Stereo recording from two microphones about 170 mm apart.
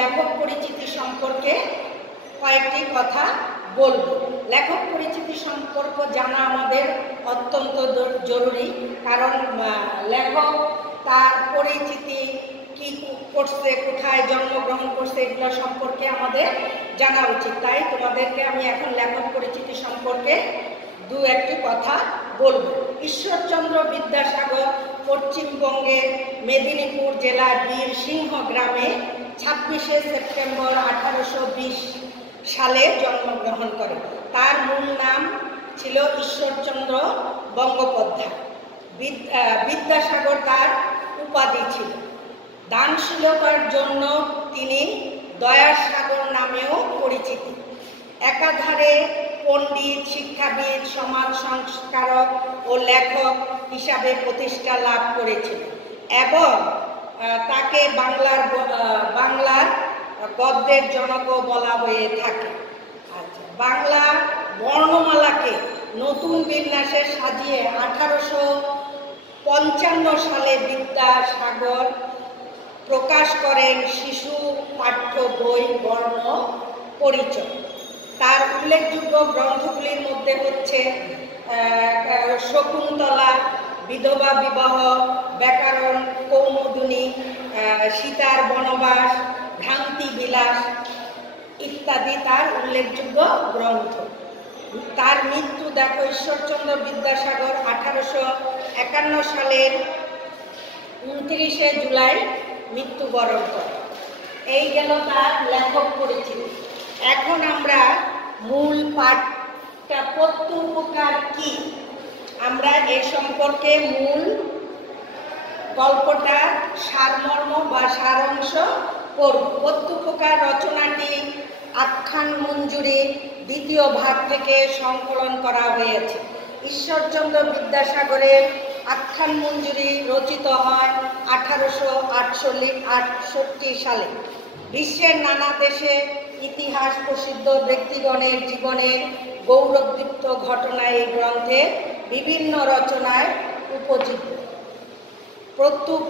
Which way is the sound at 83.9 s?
45° right (ahead or behind).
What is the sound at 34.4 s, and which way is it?
A woman's voice, 35° right (ahead or behind).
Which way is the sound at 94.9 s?
35° right (ahead or behind).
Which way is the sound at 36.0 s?
40° right (ahead or behind).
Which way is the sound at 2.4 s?
35° right (ahead or behind).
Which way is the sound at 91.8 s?
35° right (ahead or behind).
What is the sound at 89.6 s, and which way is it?
A woman's voice, 40° right (ahead or behind).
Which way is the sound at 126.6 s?
25° right (ahead or behind).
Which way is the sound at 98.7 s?
45° right (ahead or behind).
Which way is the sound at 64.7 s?
35° right (ahead or behind).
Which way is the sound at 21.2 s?
35° right (ahead or behind).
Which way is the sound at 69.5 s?
40° right (ahead or behind).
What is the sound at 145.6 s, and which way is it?
Speech, 35° right (ahead or behind).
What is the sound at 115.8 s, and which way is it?
A man's voice, 40° right (ahead or behind).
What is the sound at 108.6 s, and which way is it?
A woman's voice, 30° right (ahead or behind).